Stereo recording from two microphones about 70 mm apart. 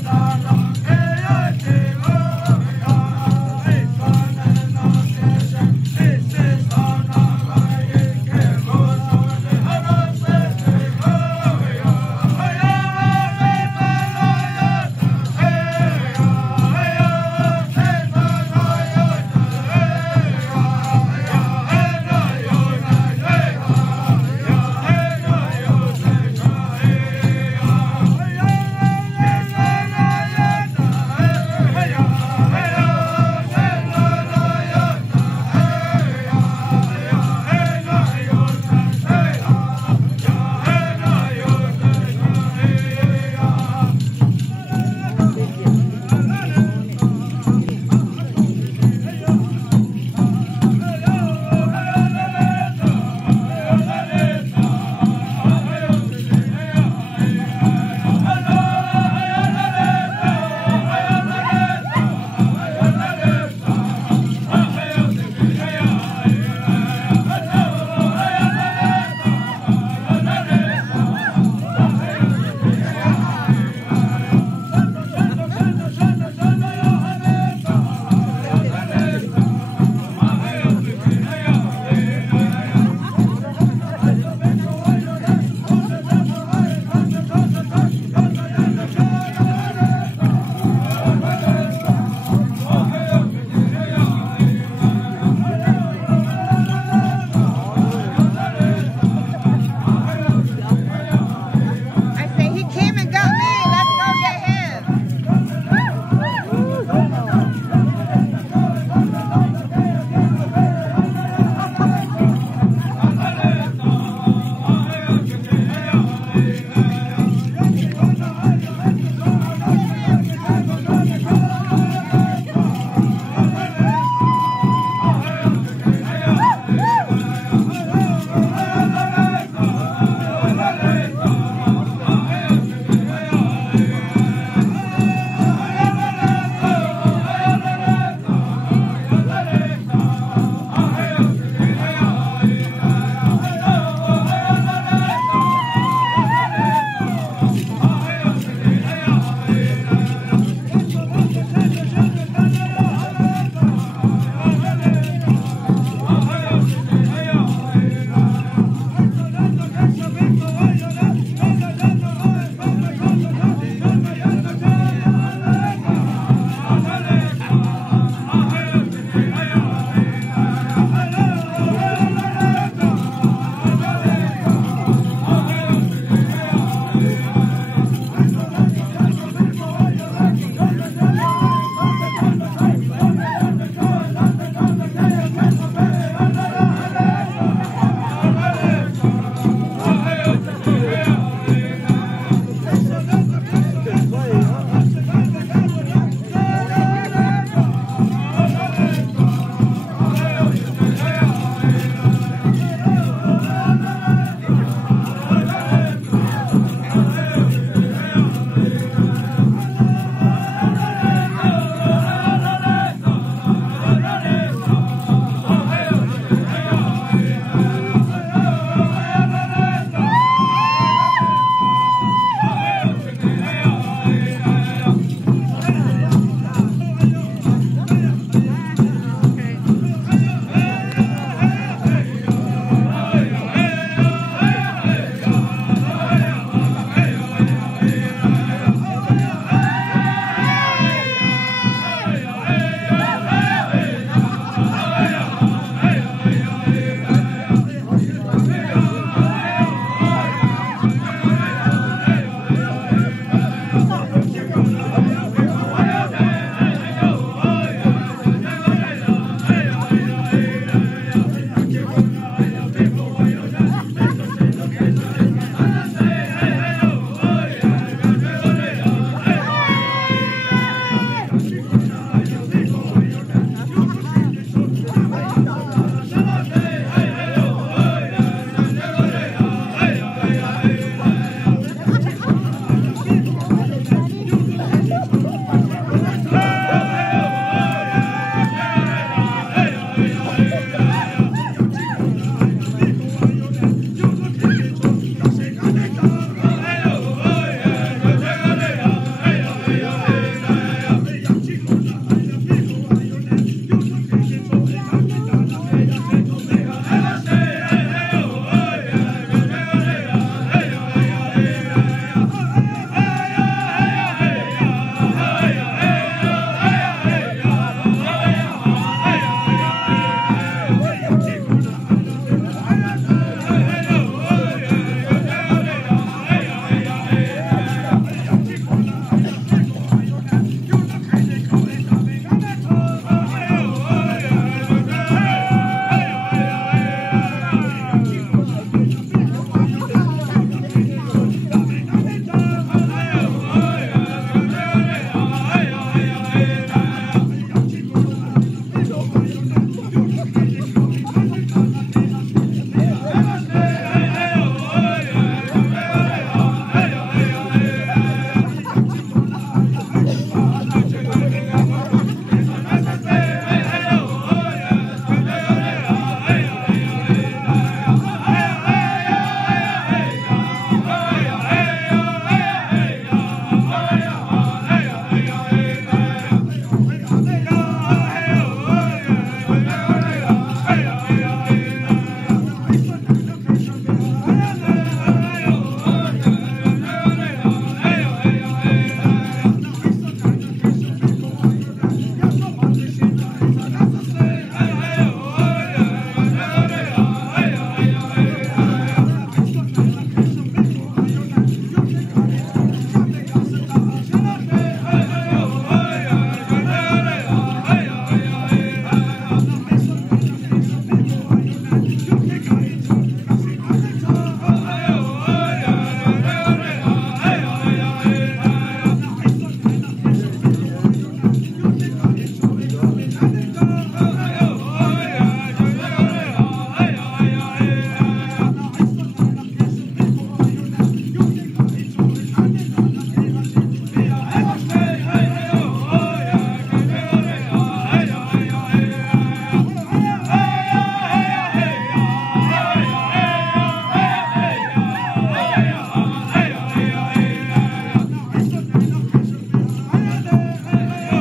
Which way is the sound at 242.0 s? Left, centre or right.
Centre.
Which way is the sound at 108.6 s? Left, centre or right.
Left.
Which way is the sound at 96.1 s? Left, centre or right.
Left.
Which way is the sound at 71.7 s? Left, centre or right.
Centre.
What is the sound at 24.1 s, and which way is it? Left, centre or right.
Music, centre.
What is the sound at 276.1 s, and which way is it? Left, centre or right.
Music, centre.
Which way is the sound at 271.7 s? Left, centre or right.
Centre.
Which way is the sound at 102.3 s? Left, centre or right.
Centre.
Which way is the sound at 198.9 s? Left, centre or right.
Centre.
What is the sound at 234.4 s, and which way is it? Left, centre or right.
Music, left.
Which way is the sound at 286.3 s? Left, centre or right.
Centre.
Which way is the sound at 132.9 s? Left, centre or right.
Centre.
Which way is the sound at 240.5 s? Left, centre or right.
Left.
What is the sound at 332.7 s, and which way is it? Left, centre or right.
Music, centre.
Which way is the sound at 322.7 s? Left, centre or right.
Centre.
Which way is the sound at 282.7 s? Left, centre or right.
Centre.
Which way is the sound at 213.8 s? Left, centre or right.
Left.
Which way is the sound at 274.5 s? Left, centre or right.
Centre.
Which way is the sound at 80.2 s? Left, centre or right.
Centre.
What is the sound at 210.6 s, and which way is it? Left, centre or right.
Music, left.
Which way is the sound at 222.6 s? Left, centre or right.
Centre.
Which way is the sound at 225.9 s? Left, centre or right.
Centre.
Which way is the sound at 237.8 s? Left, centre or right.
Centre.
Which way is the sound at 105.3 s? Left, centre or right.
Left.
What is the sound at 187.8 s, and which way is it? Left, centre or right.
Music, centre.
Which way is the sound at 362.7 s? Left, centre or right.
Centre.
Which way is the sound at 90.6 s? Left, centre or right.
Left.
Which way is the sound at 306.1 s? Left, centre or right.
Centre.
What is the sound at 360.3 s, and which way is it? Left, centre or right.
Music, centre.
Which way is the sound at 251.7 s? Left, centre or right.
Centre.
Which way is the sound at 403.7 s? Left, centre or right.
Centre.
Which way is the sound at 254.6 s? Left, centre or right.
Centre.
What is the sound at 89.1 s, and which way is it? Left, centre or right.
Music, centre.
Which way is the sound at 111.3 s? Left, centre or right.
Left.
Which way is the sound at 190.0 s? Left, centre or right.
Centre.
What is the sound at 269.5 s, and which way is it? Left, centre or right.
Run, left.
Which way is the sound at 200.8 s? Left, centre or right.
Centre.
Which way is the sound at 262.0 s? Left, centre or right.
Centre.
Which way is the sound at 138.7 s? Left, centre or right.
Left.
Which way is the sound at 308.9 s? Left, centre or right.
Centre.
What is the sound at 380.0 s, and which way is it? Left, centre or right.
Music, centre.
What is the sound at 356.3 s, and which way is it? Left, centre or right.
Music, centre.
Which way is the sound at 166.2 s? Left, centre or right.
Left.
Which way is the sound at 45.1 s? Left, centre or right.
Centre.